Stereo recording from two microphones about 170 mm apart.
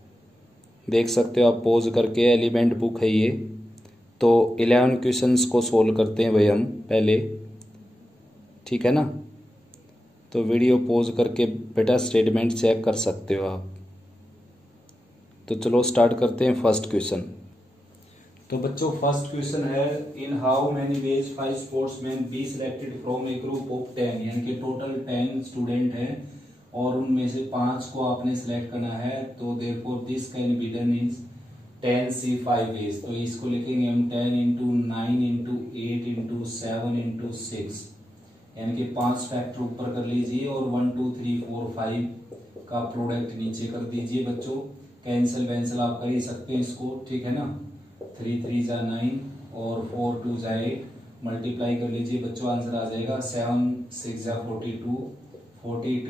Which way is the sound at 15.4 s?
5° left (ahead or behind).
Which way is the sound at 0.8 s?
Centre (ahead or behind).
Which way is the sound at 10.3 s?
5° left (ahead or behind).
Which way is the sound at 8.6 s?
5° left (ahead or behind).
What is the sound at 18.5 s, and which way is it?
Speech, 60° left (ahead or behind).